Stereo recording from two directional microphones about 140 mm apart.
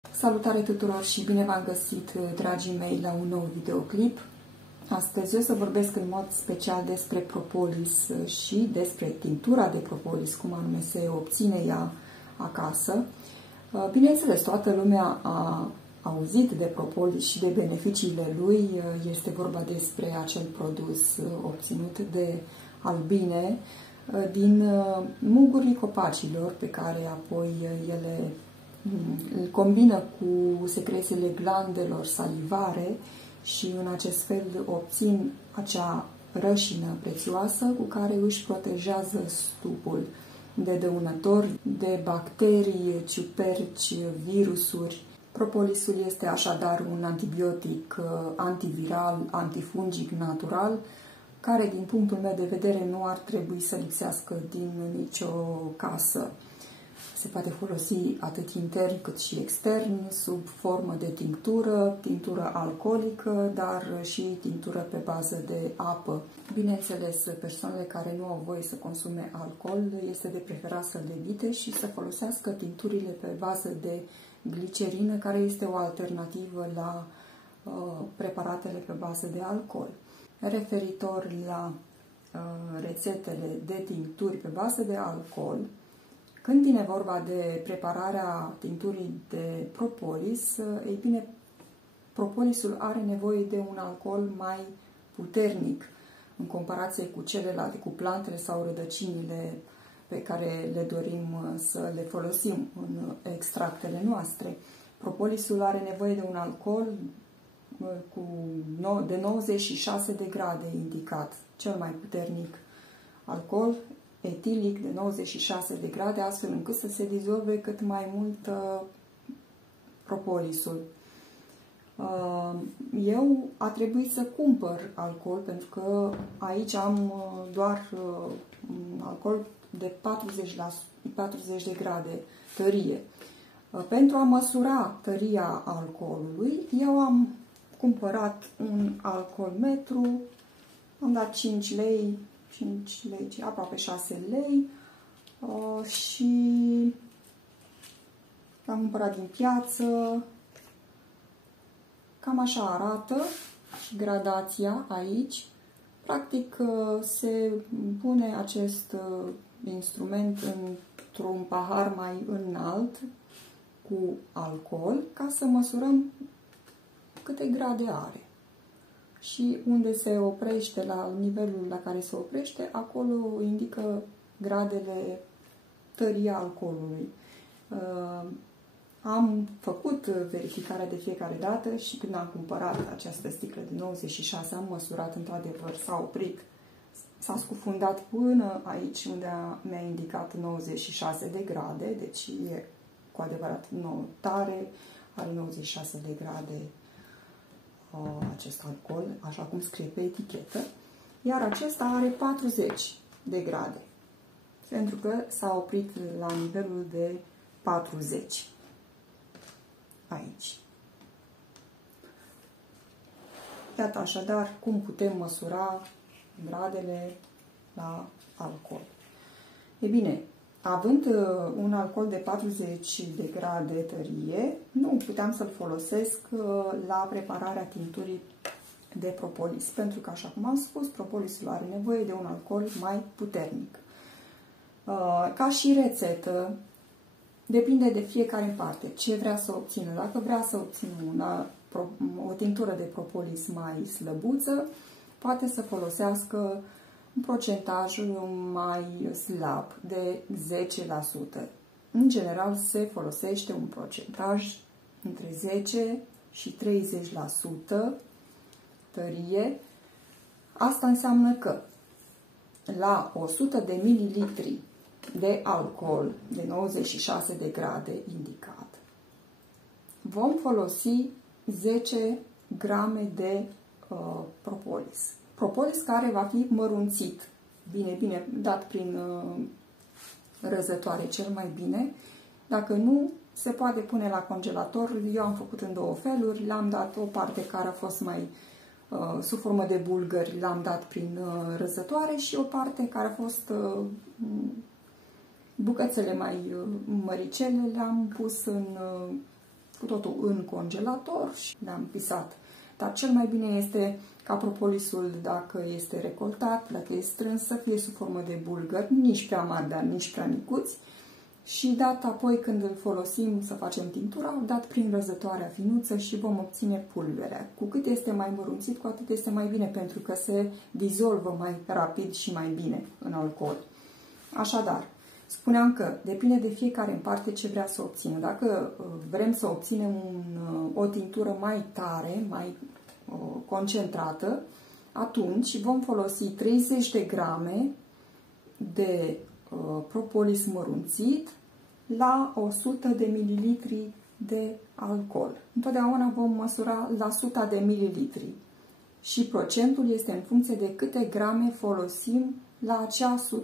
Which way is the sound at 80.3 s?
25° right (ahead or behind).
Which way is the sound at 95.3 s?
30° right (ahead or behind).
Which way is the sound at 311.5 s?
25° right (ahead or behind).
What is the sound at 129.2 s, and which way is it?
Speech, 25° right (ahead or behind).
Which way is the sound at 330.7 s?
20° right (ahead or behind).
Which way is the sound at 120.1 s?
25° right (ahead or behind).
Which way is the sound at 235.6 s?
25° right (ahead or behind).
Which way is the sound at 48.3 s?
25° right (ahead or behind).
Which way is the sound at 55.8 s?
25° right (ahead or behind).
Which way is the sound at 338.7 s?
25° right (ahead or behind).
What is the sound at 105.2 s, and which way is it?
Speech, 25° right (ahead or behind).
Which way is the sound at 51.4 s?
25° right (ahead or behind).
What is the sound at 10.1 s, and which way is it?
Speech, 30° right (ahead or behind).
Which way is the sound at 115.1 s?
25° right (ahead or behind).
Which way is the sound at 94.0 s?
25° right (ahead or behind).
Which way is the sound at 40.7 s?
30° right (ahead or behind).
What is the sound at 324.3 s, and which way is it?
Speech, 30° right (ahead or behind).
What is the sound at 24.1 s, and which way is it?
Speech, 30° right (ahead or behind).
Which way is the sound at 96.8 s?
25° right (ahead or behind).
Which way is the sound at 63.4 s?
25° right (ahead or behind).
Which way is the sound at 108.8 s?
20° right (ahead or behind).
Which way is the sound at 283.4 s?
25° right (ahead or behind).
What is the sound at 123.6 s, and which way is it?
Speech, 30° right (ahead or behind).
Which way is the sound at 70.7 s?
25° right (ahead or behind).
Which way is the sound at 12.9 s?
30° right (ahead or behind).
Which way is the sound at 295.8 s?
30° right (ahead or behind).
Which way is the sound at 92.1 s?
25° right (ahead or behind).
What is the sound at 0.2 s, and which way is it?
Speech, 30° right (ahead or behind).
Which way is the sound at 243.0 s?
25° right (ahead or behind).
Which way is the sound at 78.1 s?
25° right (ahead or behind).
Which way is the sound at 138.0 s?
15° right (ahead or behind).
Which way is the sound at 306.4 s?
30° right (ahead or behind).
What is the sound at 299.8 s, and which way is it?
Speech, 25° right (ahead or behind).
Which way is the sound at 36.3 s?
25° right (ahead or behind).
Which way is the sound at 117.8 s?
25° right (ahead or behind).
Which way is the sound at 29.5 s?
30° right (ahead or behind).